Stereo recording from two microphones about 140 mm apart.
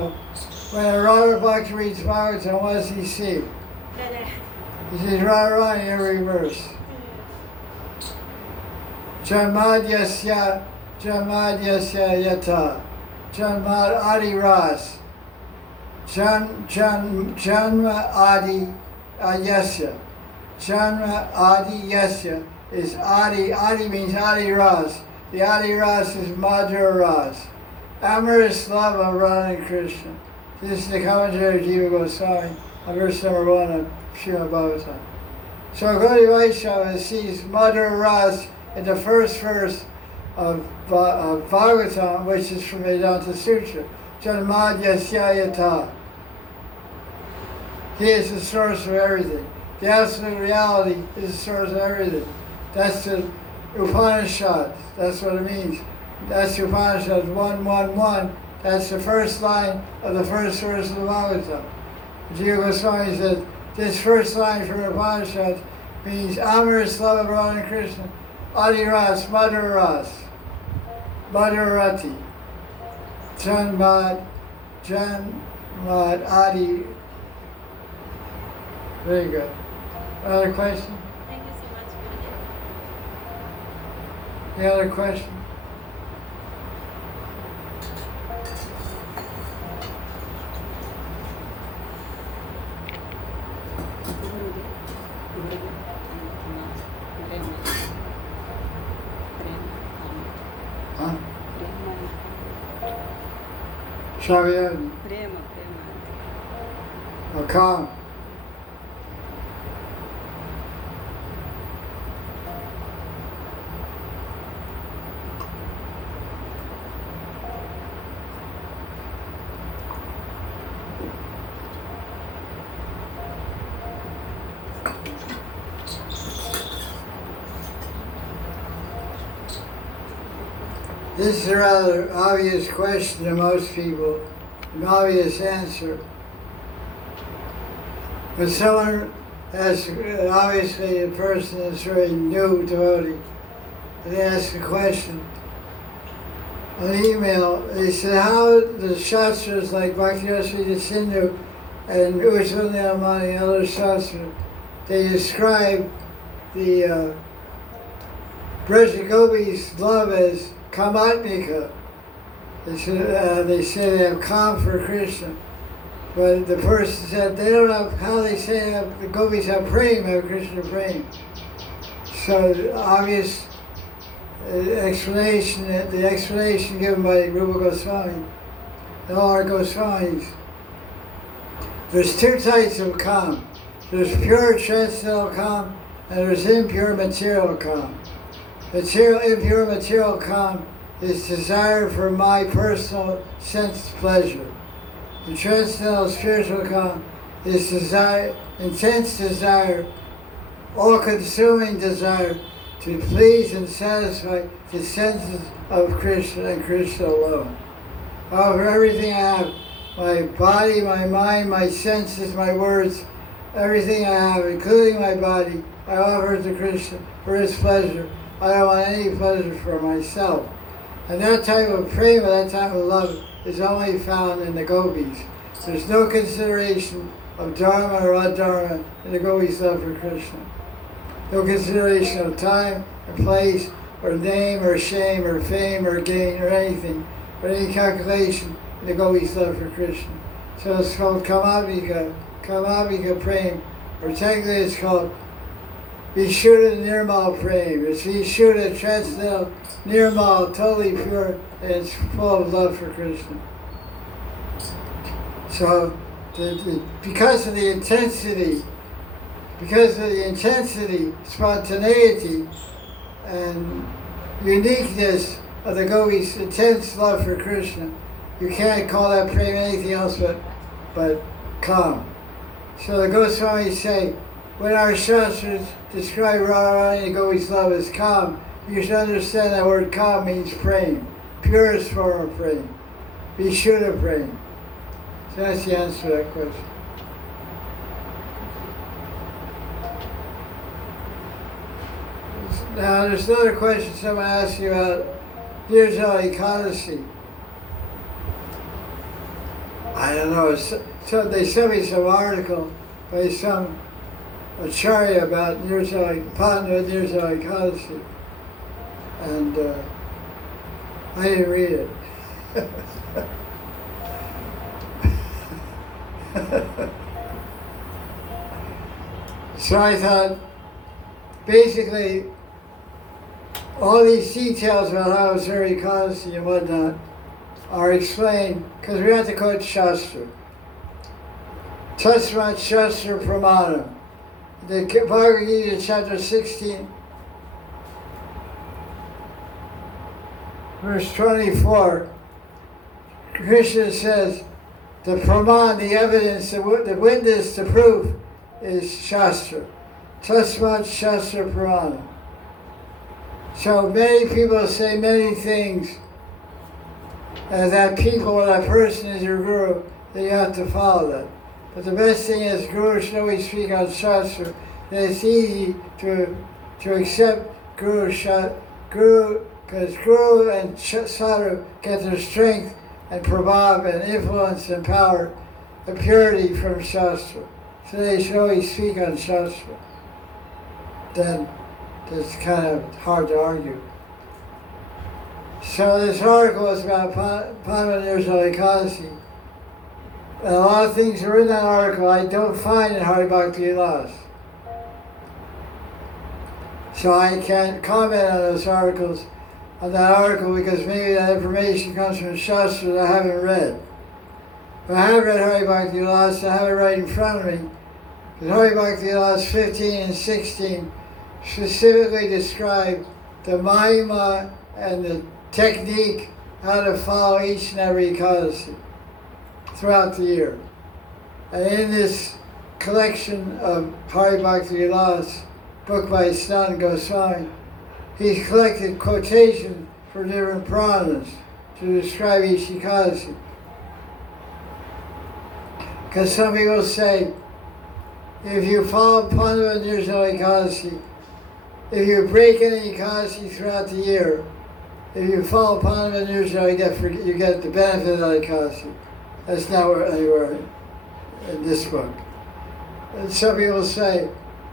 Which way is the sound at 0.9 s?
50° left (ahead or behind).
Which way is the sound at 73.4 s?
55° left (ahead or behind).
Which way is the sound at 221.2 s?
50° left (ahead or behind).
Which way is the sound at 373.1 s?
50° left (ahead or behind).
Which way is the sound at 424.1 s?
50° left (ahead or behind).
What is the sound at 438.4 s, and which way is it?
A man's voice, 50° left (ahead or behind).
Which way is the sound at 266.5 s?
50° left (ahead or behind).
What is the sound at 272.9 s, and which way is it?
A man's voice, 50° left (ahead or behind).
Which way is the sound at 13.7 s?
55° left (ahead or behind).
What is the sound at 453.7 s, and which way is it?
A man's voice, 50° left (ahead or behind).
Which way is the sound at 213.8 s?
55° left (ahead or behind).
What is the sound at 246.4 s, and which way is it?
Speech, 50° left (ahead or behind).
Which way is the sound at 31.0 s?
50° left (ahead or behind).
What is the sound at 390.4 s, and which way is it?
A man's voice, 45° left (ahead or behind).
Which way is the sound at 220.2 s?
55° left (ahead or behind).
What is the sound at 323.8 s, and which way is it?
A man's voice, 45° left (ahead or behind).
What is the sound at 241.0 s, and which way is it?
Speech, 50° left (ahead or behind).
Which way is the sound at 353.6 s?
45° left (ahead or behind).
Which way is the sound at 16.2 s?
50° left (ahead or behind).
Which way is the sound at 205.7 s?
50° left (ahead or behind).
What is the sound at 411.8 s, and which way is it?
A man's voice, 50° left (ahead or behind).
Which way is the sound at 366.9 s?
45° left (ahead or behind).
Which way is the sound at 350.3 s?
50° left (ahead or behind).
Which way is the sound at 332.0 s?
50° left (ahead or behind).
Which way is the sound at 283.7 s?
60° left (ahead or behind).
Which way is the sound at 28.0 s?
50° left (ahead or behind).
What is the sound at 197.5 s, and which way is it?
A man's voice, 50° left (ahead or behind).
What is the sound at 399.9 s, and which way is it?
A man's voice, 55° left (ahead or behind).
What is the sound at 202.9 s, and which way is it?
Speech, 60° left (ahead or behind).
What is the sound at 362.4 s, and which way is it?
Speech, 55° left (ahead or behind).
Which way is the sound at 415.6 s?
50° left (ahead or behind).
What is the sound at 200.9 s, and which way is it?
A man's voice, 55° left (ahead or behind).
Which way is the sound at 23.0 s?
55° left (ahead or behind).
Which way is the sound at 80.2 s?
50° left (ahead or behind).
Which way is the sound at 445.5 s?
55° left (ahead or behind).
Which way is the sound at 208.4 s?
50° left (ahead or behind).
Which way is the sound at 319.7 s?
50° left (ahead or behind).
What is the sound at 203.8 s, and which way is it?
A man's voice, 50° left (ahead or behind).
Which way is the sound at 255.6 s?
60° left (ahead or behind).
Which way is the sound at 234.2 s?
55° left (ahead or behind).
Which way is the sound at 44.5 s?
55° left (ahead or behind).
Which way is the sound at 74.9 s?
65° left (ahead or behind).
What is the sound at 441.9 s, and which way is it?
A man's voice, 55° left (ahead or behind).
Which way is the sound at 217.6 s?
60° left (ahead or behind).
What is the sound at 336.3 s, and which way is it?
A man's voice, 55° left (ahead or behind).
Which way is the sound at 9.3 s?
55° left (ahead or behind).